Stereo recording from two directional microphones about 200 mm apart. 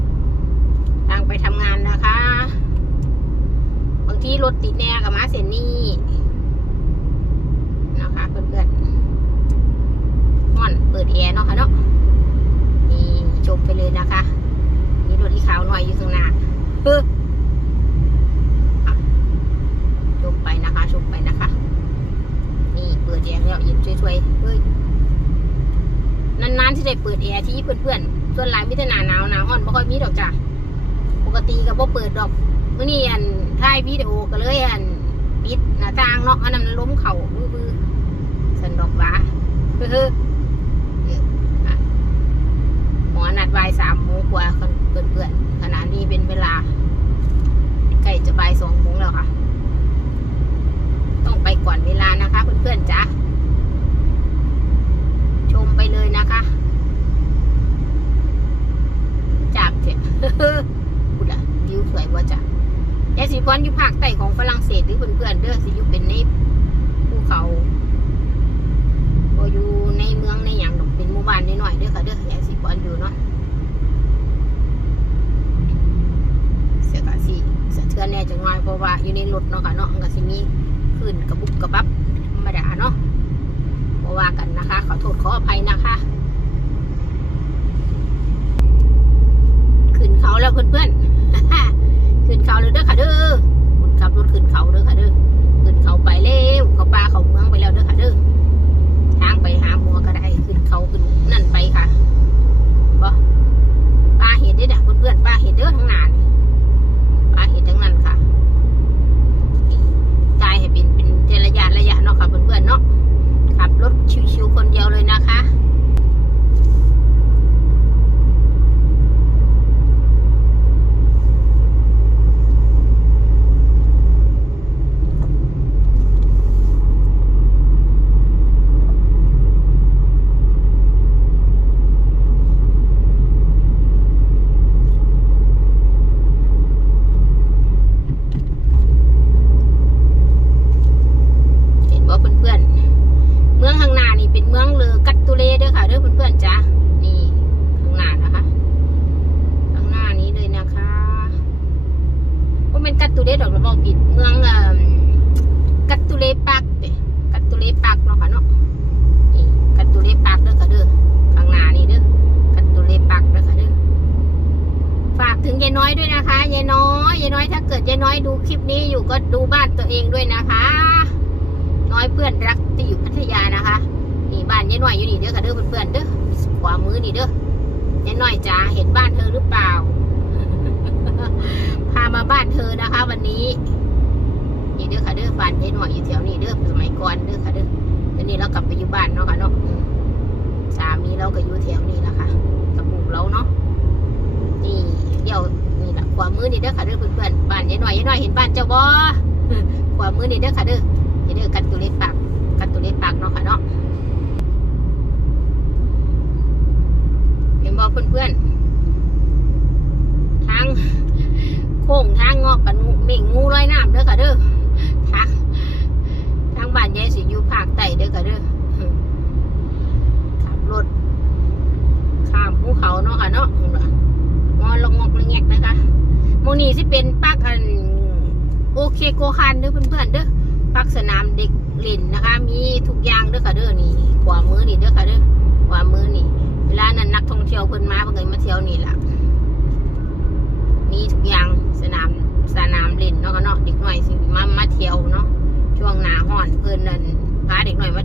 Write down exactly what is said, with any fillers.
ทางไปทำงานนะคะบางทีรถติดแน่กับมาเส้นนี้นะคะเพื่อนๆม่อนเปิดแอร์เนาะค่ะเนาะนี่ชมไปเลยนะคะมีรถอีขาวหน่อยอยู่ข้างหน้าเออชมไปนะคะชมไปนะคะนี่เปิดแอร์แล้วเย็นช่วยๆเฮ้ยนานๆที่ได้เปิดแอร์ที่เพื่อนๆส่วนหลายมิถุนาหนาวหนาวอ่อนไม่ค่อยมีดอกจ้ะปกติก็บ่เปิดดอกเมื่อนี้อันถ่ายวิดีโอก็เลยอันปิดหน้าต่างเนาะอันนั้นล้มเข่าบื้อๆสันดอกว่าเฮ้อหมอนัดบ่ายสามโมงกว่าเปื่อนๆขณะนี้เป็นเวลาใกล้จะบ่ายสองโมงแล้วค่ะต้องไปก่อนเวลานะคะเพื่อนๆจ้ะชมไปเลยนะคะจับเถอะพูดอะวิวสวยว่าจ้ะยายสีพรอยู่ภาคใต้ของฝรั่งเศสหรือเพื่อนๆเด้อสิอยู่เป็นในภูเขาก็อยู่ในเมืองในอย่างดอกเป็นหมู่บ้านน้อยๆเด้อค่ะเด้อยายสีพรอยู่เนาะเสียกะสิสะเทือนแน่จังหน่อยเพราะว่าอยู่ในรถเนาะค่ะเนาะมันก็สิมีขึ้นกระบุกกระบับธรรมดาเนาะเพราะว่ากันนะคะขอโทษขออภัยนะคะขึ้นเขาแล้วเพื่อนๆขึ้นเขาเลยเด้อค่ะเด้อคุณขับรถขึ้นเขาเด้อค่ะเด้อขึ้นเขาไปเร็วเขาป่าเขาเมืองไปแล้วเด้อค่ะเด้อทางไปหามัวก็ได้ขึ้นเขาขึ้นนั่นไปค่ะบ่ป่าเห็ดเด้อเพื่อนๆป่าเห็ดเด้อทั้งนั้นป่าเห็ดทั้งนั้นค่ะใจให้เป็นเป็นเจระยะระยะเนาะค่ะเพื่อนๆเนาะขับรถชิวๆคนเดียวเลยนะคะดูคลิปนี้อยู่ก็ดูบ้านตัวเองด้วยนะคะน้อยเพื่อนรักที่อยู่พัทยานะคะนี่บ้านยายน้อยอยู่นี่เด้อค่ะเด้อเพื่อนๆเด้อขวามือนี่เด้อยายน้อยจ๋าเห็นบ้านเธอหรือเปล่า พามาบ้านเธอนะคะวันนี้นี่เด้อค่ะเด้อบ้านยายน้อยอยู่แถวนี้เด้อสมัยก่อนเด้อค่ะเด้อตอนนี้เรากลับไปอยู่บ้านเนาะค่ะเนาะสามีเราก็อยู่แถวนี้นะคะกับหมู่เราเนาะนี่เดี๋ยวนี่แหละขวามือนี่เด้อค่ะเด้อเพื่อนๆบ้านยายน้อยยายน้อยเห็นบ้านเจ้าบ่ขวามือนี่เด้อค่ะเด้อนี่เด้อกันตัวเล็กปากกันตัวเล็กปากเนาะค่ะเนาะเห็นบ่เพื่อนๆทางโค้งทางงอกกันเม่งงูลอยน้ำเด้อค่ะเด้อทางทางบ้านยายสิอยู่ภาคใต้เด้อค่ะเด้อขับรถข้ามภูเขาเนาะค่ะเนาะมอลงงอกเลยแงกนะคะโมนี่สิเป็นปักอันโอเคโกคันเด้อเพื่อนๆเด้อปักสนามเด็กเล่นนะคะมีทุกอย่างเด้อค่ะเด้อนี่ขวามือนี่เด้อค่ะเด้อขวามือนี่เวลานั้นนักท่องเที่ยวเพิ่นมาเพิ่นก็มาเที่ยวนี่แหละมีทุกอย่างสนามสนามเล่นเนาะค่ะเนาะเด็กหน่อยสิมามาเที่ยวเนาะช่วงหน้าร้อนเพิ่นนั่นพาเด็กหน่อยมา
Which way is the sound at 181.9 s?
15° left (ahead or behind).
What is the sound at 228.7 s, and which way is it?
A woman's voice, 15° left (ahead or behind).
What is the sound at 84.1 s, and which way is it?
Speech, 20° left (ahead or behind).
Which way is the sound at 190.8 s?
15° left (ahead or behind).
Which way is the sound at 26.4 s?
20° left (ahead or behind).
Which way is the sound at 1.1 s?
15° left (ahead or behind).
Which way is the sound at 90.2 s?
20° left (ahead or behind).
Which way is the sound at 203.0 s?
15° left (ahead or behind).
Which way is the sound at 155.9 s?
20° left (ahead or behind).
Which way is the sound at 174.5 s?
15° left (ahead or behind).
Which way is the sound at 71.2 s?
15° left (ahead or behind).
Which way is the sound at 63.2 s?
15° left (ahead or behind).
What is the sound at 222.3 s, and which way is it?
Vehicle, 15° left (ahead or behind).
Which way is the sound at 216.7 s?
15° left (ahead or behind).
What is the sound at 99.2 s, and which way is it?
Vehicle, 15° left (ahead or behind).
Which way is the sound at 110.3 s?
15° left (ahead or behind).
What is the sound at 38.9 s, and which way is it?
Speech, 15° left (ahead or behind).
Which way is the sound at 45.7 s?
15° left (ahead or behind).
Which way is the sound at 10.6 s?
15° left (ahead or behind).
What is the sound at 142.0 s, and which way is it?
Vehicle, 20° left (ahead or behind).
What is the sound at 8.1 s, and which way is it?
Vehicle, 15° left (ahead or behind).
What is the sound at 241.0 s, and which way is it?
A woman's voice, 15° left (ahead or behind).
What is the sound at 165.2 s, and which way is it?
Vehicle, 15° left (ahead or behind).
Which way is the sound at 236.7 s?
15° left (ahead or behind).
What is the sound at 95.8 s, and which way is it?
Vehicle, 20° left (ahead or behind).